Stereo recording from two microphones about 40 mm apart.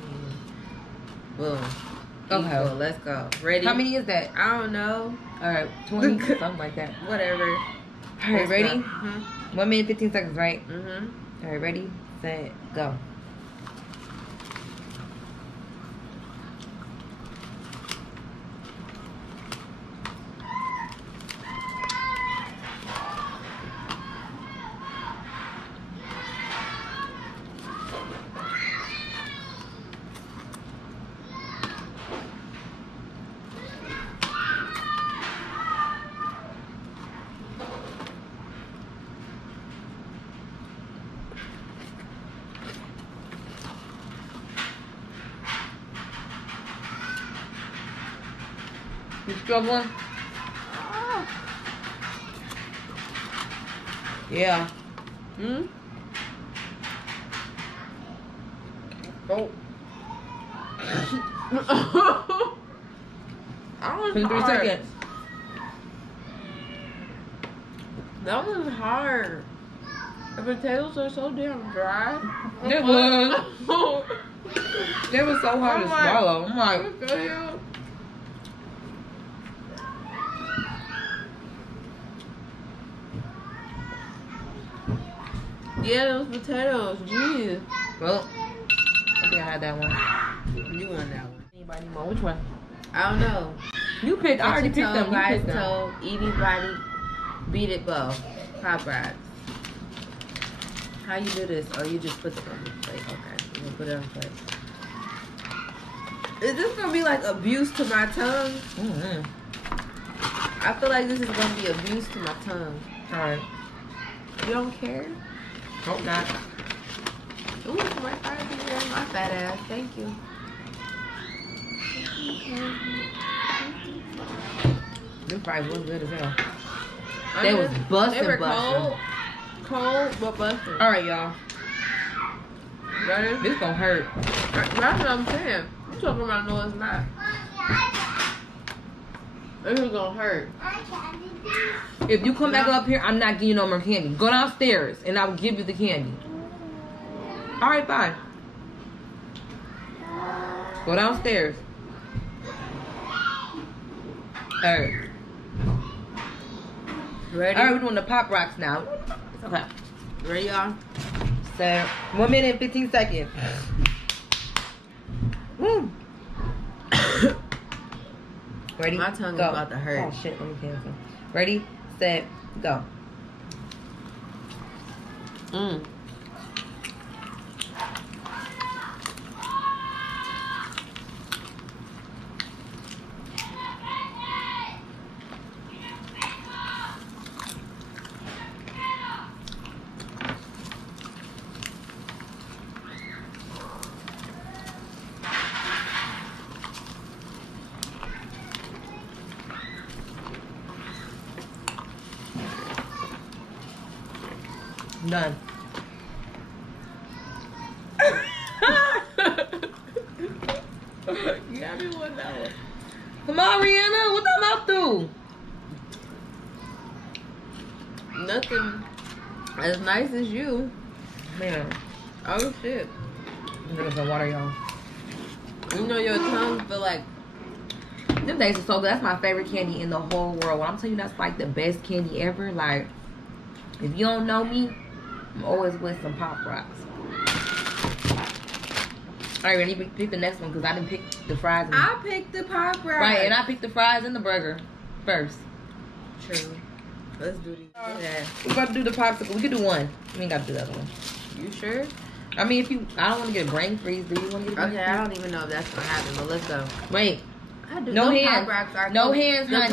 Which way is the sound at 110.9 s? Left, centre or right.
Left.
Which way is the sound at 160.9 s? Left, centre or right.
Centre.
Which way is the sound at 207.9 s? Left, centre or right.
Centre.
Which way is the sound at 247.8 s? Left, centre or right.
Centre.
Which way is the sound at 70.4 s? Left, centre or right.
Centre.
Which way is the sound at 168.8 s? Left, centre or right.
Centre.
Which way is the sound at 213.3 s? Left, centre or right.
Centre.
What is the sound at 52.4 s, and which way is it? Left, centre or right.
Train, left.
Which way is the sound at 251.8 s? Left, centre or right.
Left.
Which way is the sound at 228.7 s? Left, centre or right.
Centre.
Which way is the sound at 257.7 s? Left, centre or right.
Centre.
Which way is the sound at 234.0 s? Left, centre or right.
Left.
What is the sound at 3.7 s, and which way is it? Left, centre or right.
Speech, left.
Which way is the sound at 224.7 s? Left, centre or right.
Centre.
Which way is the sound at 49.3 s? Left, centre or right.
Left.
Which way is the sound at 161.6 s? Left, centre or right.
Left.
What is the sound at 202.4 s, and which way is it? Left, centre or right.
Children playing, left.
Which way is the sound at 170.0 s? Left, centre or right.
Left.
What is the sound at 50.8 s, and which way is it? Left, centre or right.
Vehicle, left.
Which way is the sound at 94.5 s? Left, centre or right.
Centre.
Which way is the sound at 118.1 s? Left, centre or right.
Left.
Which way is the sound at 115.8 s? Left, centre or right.
Left.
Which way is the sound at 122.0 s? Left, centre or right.
Left.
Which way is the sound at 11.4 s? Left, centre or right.
Left.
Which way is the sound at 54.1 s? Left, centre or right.
Left.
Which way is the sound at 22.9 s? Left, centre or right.
Centre.